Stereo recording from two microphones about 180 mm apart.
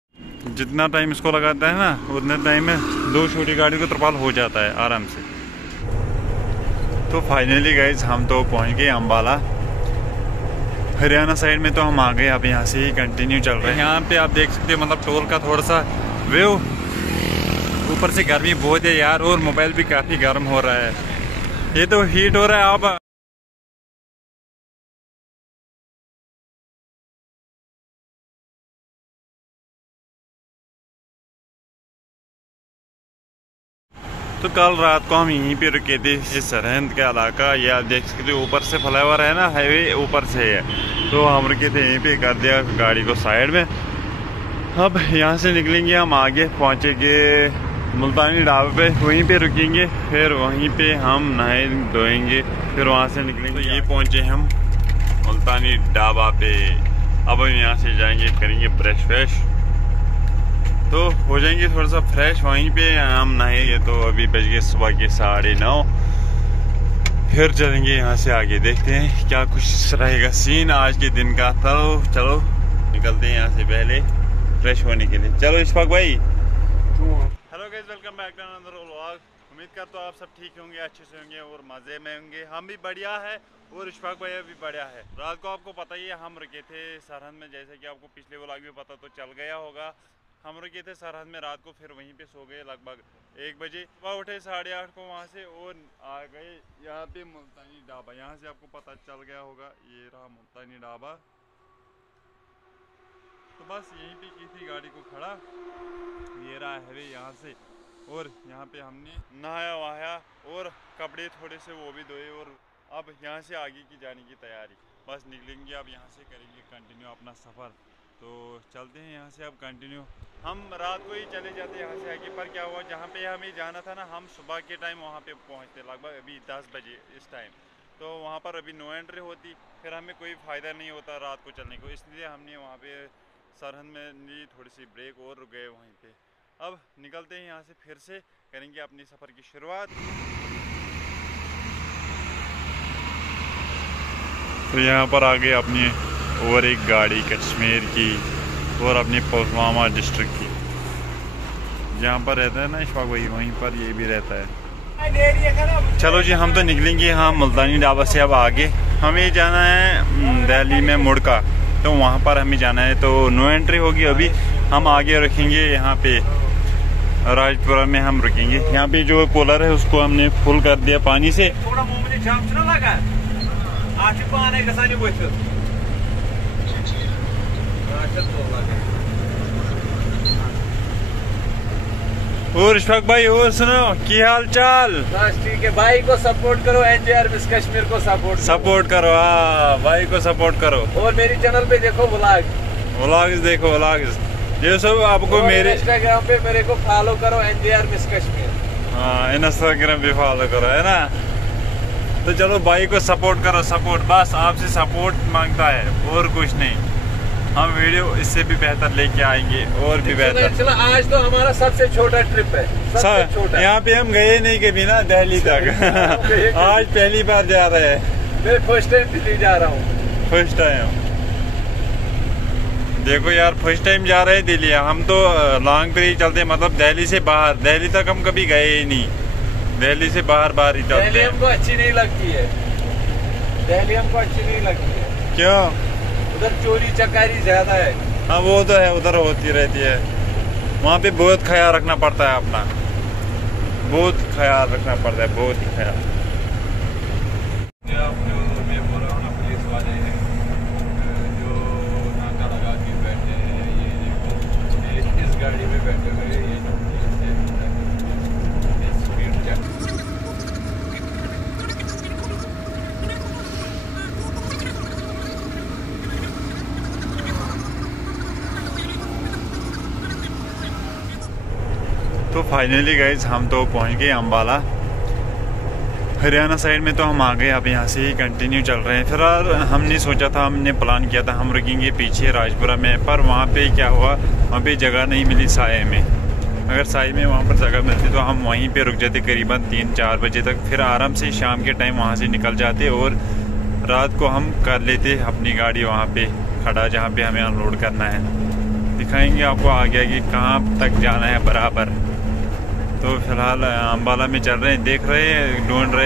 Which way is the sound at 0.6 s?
5° left (ahead or behind).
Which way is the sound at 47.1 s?
15° left (ahead or behind).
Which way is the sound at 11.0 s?
Centre (ahead or behind).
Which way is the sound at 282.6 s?
5° right (ahead or behind).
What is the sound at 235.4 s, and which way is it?
Speech, 20° left (ahead or behind).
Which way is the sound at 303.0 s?
5° right (ahead or behind).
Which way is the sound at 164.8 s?
5° left (ahead or behind).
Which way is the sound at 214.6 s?
25° right (ahead or behind).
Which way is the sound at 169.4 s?
15° left (ahead or behind).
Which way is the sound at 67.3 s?
Centre (ahead or behind).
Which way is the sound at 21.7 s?
10° left (ahead or behind).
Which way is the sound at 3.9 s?
5° left (ahead or behind).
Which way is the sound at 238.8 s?
55° right (ahead or behind).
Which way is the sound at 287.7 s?
Centre (ahead or behind).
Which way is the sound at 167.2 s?
5° left (ahead or behind).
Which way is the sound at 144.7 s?
5° left (ahead or behind).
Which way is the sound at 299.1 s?
5° right (ahead or behind).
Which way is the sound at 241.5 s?
10° left (ahead or behind).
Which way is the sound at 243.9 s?
Centre (ahead or behind).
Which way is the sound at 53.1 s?
20° left (ahead or behind).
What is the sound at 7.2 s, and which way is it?
Speech, centre (ahead or behind).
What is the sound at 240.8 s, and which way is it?
Speech, 10° right (ahead or behind).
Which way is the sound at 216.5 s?
55° right (ahead or behind).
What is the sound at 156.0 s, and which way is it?
Speech, 5° left (ahead or behind).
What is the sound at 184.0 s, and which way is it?
Speech, 15° left (ahead or behind).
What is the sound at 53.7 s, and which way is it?
Speech, centre (ahead or behind).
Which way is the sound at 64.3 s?
5° right (ahead or behind).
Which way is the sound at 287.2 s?
20° right (ahead or behind).